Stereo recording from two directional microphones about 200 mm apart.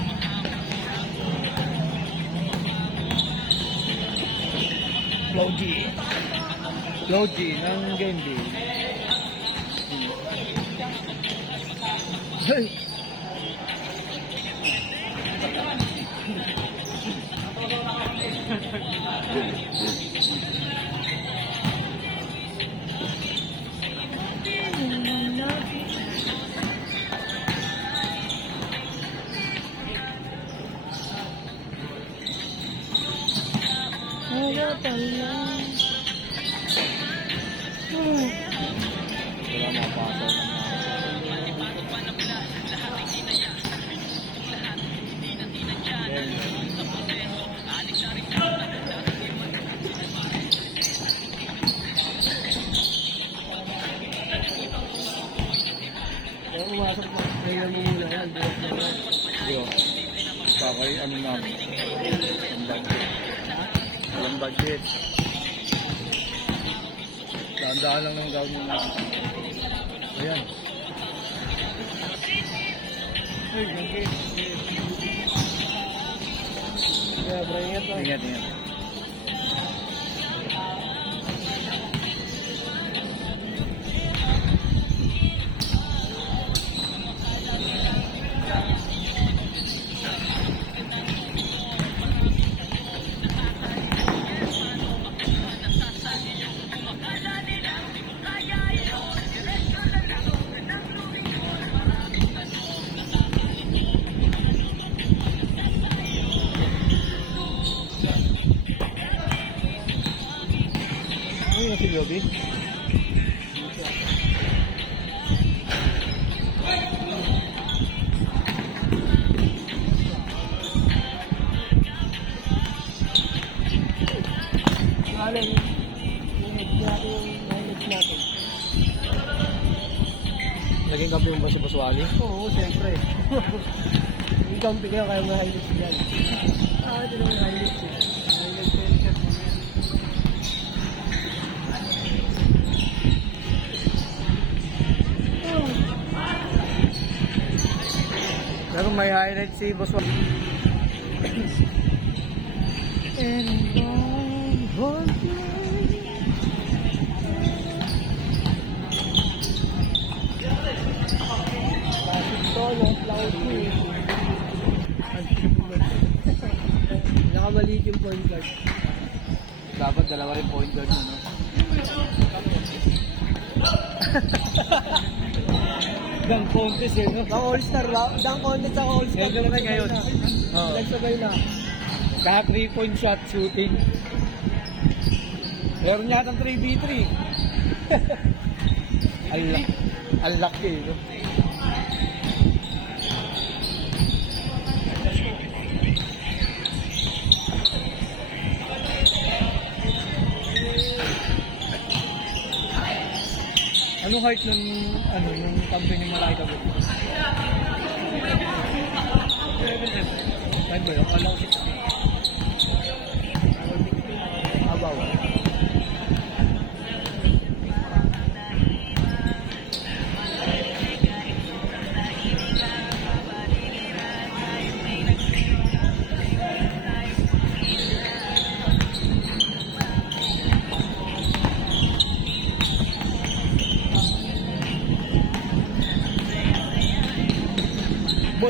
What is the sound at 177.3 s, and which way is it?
Speech, 15° right (ahead or behind).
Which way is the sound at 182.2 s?
35° right (ahead or behind).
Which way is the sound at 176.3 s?
40° left (ahead or behind).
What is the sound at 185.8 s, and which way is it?
Speech, 30° right (ahead or behind).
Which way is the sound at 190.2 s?
20° right (ahead or behind).